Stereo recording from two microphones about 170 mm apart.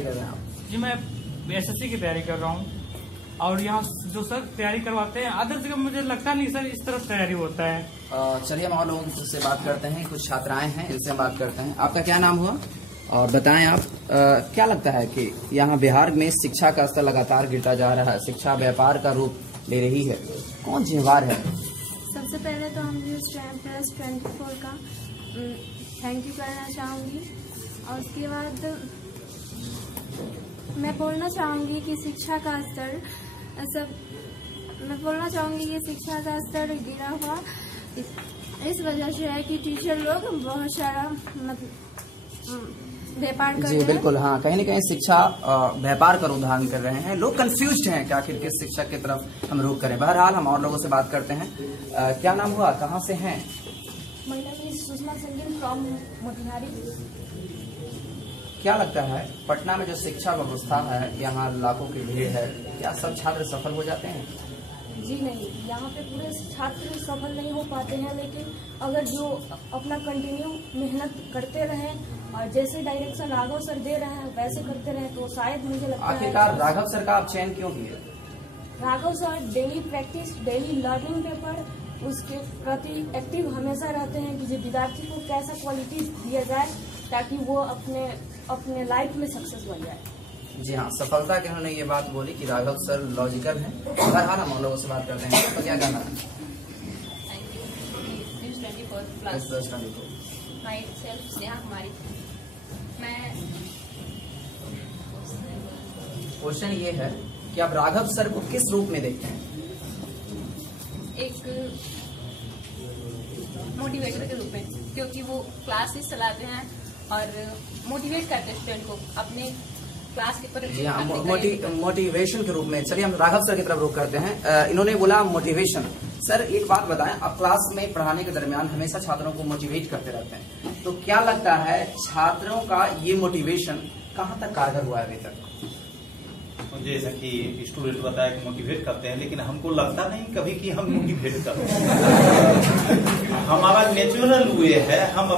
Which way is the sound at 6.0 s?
10° right (ahead or behind).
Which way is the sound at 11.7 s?
35° right (ahead or behind).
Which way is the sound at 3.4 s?
10° right (ahead or behind).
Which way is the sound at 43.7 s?
25° right (ahead or behind).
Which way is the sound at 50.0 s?
10° right (ahead or behind).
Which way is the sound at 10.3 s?
Centre (ahead or behind).